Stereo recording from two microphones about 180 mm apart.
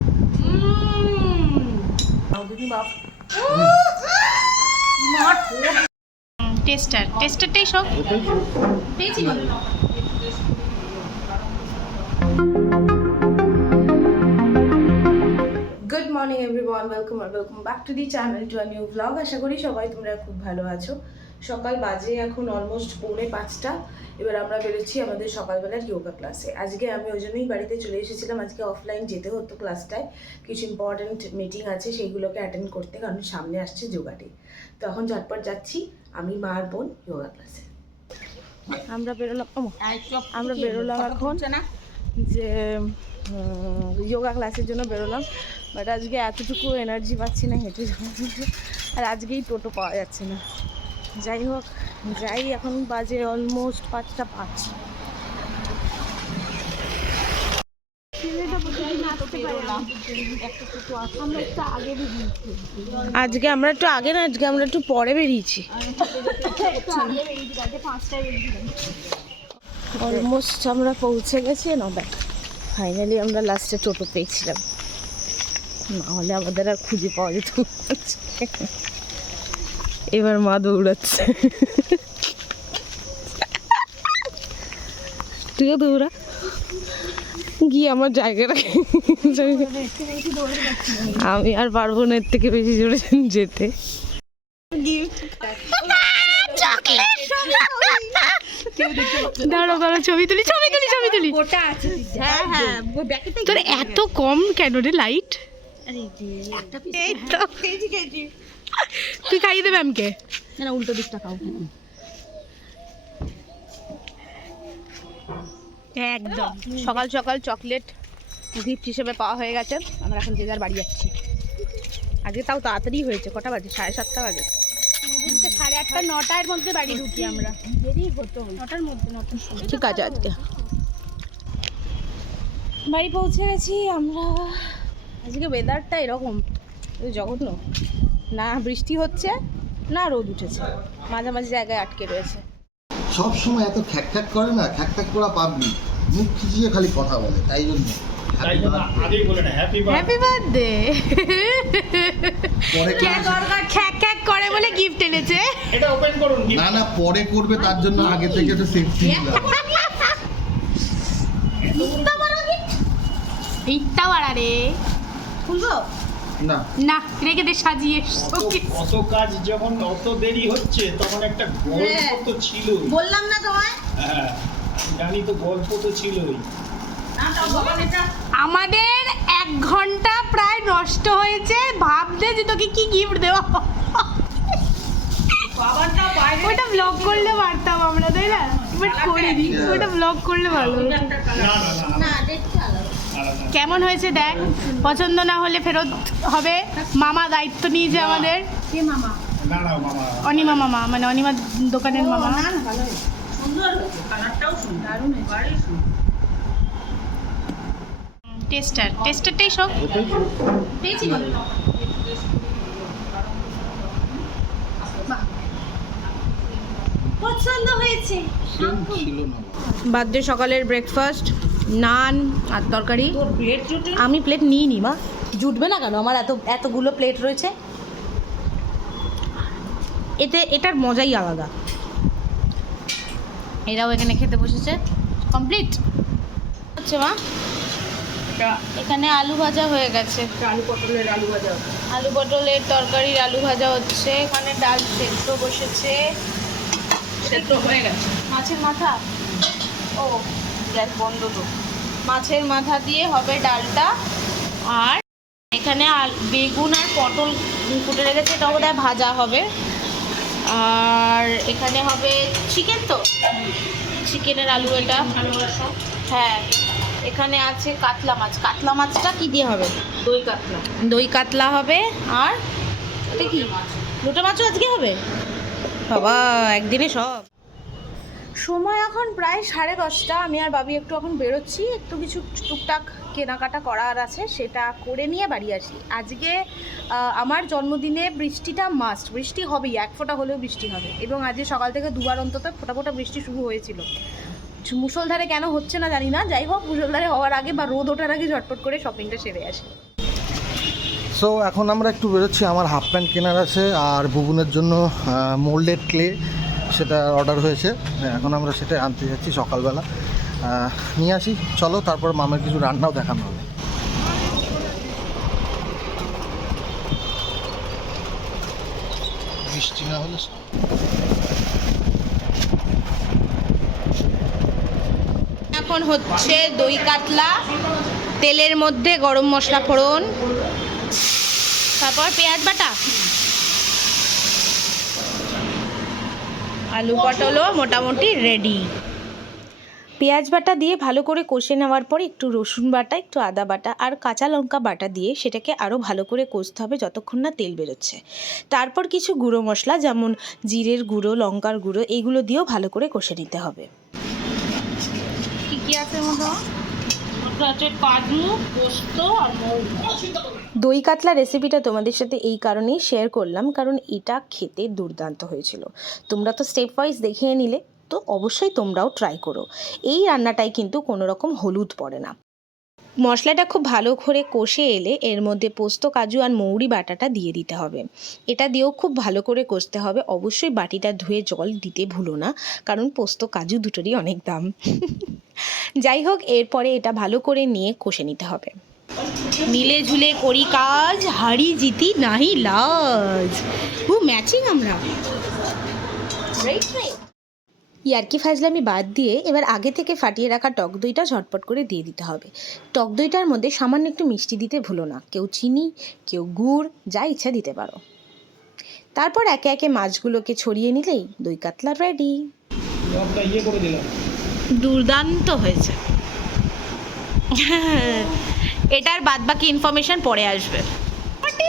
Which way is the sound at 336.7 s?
5° left (ahead or behind).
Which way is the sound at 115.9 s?
Centre (ahead or behind).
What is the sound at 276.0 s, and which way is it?
A woman's voice, 10° left (ahead or behind).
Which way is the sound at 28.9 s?
15° left (ahead or behind).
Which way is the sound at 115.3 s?
40° left (ahead or behind).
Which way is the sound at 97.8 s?
15° right (ahead or behind).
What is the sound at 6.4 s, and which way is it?
A woman's voice, 5° left (ahead or behind).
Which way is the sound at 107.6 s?
15° right (ahead or behind).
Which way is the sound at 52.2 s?
Centre (ahead or behind).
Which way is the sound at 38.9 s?
5° left (ahead or behind).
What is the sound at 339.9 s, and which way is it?
Speech, 15° right (ahead or behind).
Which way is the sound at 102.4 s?
10° right (ahead or behind).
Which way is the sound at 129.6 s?
20° right (ahead or behind).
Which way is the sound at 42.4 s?
10° left (ahead or behind).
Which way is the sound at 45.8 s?
10° left (ahead or behind).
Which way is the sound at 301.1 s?
15° right (ahead or behind).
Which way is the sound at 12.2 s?
Centre (ahead or behind).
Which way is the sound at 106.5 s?
5° left (ahead or behind).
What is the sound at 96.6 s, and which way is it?
Speech, centre (ahead or behind).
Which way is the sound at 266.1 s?
Centre (ahead or behind).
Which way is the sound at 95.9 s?
Centre (ahead or behind).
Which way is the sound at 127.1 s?
5° left (ahead or behind).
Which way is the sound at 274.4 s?
35° left (ahead or behind).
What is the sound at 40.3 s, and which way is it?
A woman's voice, 5° left (ahead or behind).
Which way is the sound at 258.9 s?
25° left (ahead or behind).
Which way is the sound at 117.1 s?
Centre (ahead or behind).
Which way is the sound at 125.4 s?
20° left (ahead or behind).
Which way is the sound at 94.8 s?
40° left (ahead or behind).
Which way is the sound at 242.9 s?
5° right (ahead or behind).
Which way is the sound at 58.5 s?
25° left (ahead or behind).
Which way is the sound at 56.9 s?
55° right (ahead or behind).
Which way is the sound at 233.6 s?
5° left (ahead or behind).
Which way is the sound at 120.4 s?
20° right (ahead or behind).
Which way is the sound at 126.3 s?
15° left (ahead or behind).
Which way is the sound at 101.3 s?
55° left (ahead or behind).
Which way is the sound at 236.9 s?
5° left (ahead or behind).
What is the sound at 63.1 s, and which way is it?
Speech, 10° left (ahead or behind).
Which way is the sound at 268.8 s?
25° left (ahead or behind).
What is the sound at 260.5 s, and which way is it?
A woman's voice, 10° left (ahead or behind).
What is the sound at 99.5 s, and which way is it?
Speech, 15° right (ahead or behind).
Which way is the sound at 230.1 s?
10° right (ahead or behind).